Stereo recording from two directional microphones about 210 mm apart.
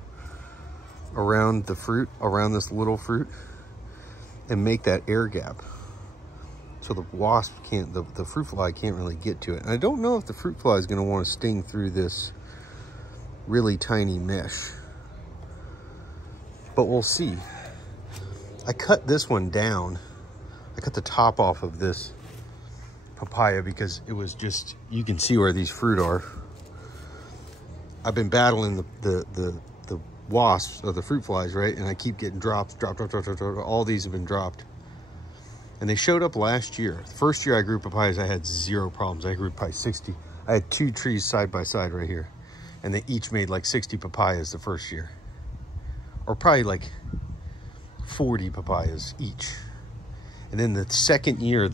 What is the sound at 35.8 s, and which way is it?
Speech, 20° left (ahead or behind).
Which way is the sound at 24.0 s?
30° left (ahead or behind).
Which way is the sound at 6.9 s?
15° left (ahead or behind).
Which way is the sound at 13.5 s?
15° left (ahead or behind).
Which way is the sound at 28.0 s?
15° left (ahead or behind).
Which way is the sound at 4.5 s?
10° left (ahead or behind).